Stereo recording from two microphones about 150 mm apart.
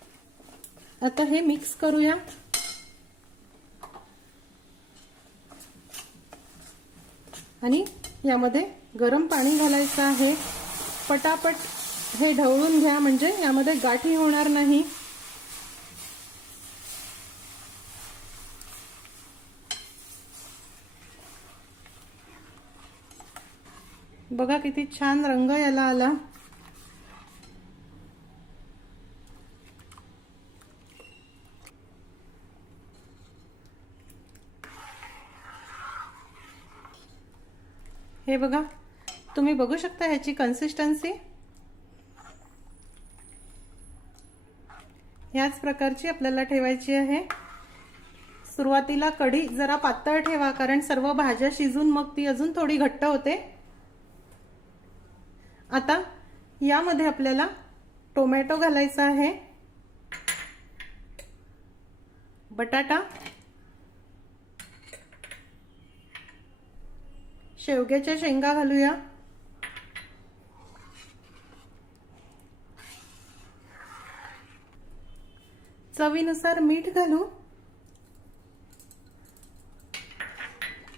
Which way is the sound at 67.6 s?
10° right (ahead or behind).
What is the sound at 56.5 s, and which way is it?
Speech, 20° right (ahead or behind).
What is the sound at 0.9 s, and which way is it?
Speech, 30° right (ahead or behind).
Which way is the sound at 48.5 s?
15° left (ahead or behind).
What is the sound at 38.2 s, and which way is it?
A woman's voice, 10° right (ahead or behind).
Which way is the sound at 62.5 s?
10° right (ahead or behind).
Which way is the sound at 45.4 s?
15° right (ahead or behind).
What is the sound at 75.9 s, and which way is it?
A woman's voice, 10° right (ahead or behind).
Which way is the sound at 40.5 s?
Centre (ahead or behind).